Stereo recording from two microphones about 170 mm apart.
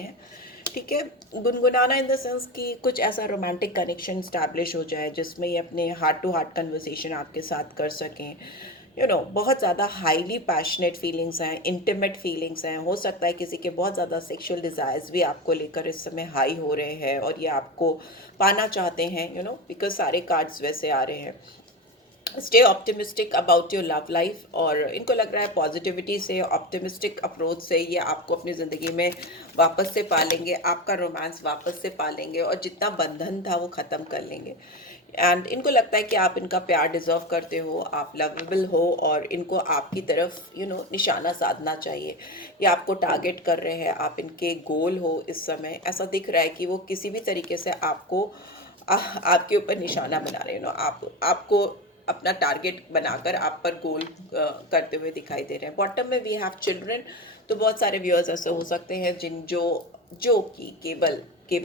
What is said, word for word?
है, ठीक है। गुनगुनाना इन द सेंस कि कुछ ऐसा रोमांटिक कनेक्शन स्टैब्लिश हो जाए जिसमें ये अपने हार्ट टू हार्ट कन्वर्सेशन आपके साथ कर सकें। यू नो बहुत ज़्यादा हाईली पैशनेट फीलिंग्स हैं, इंटीमेट फीलिंग्स हैं। हो सकता है किसी के बहुत ज़्यादा सेक्सुअल डिज़ायर्स भी आपको लेकर इस समय हाई हो रहे हैं और ये आपको पाना चाहते हैं, यू नो, बिकॉज सारे कार्ड्स वैसे आ रहे हैं। Stay optimistic about your love life, और इनको लग रहा है पॉजिटिविटी से, ऑप्टिमिस्टिक अप्रोच से ये आपको अपनी ज़िंदगी में वापस से पालेंगे, आपका रोमांस वापस से पालेंगे और जितना बंधन था वो ख़त्म कर लेंगे। एंड इनको लगता है कि आप इनका प्यार डिज़र्व करते हो, आप लवेबल हो और इनको आपकी तरफ यू नो निशाना साधना चाहिए। ये आपको टारगेट कर रहे हैं, आप इनके गोल हो इस समय। ऐसा दिख रहा है कि वो किसी भी तरीके से आपको आ, आपके ऊपर निशाना बना रहे हो, आप आपको अपना टारगेट बनाकर आप पर गोल करते हुए दिखाई दे रहे हैं। बॉटम में वी हैव चिल्ड्रन, तो बहुत सारे व्यूअर्स ऐसे हो सकते हैं जिन जो जो कि केवल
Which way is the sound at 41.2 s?
55° left (ahead or behind).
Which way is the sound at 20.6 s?
60° left (ahead or behind).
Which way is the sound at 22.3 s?
60° left (ahead or behind).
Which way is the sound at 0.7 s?
60° left (ahead or behind).